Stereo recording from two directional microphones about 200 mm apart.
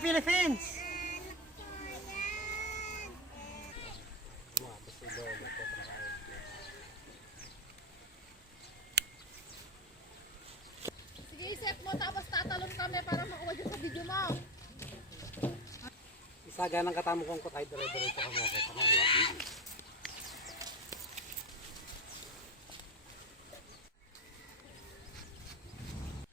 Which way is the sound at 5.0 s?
50° left (ahead or behind).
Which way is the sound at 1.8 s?
35° left (ahead or behind).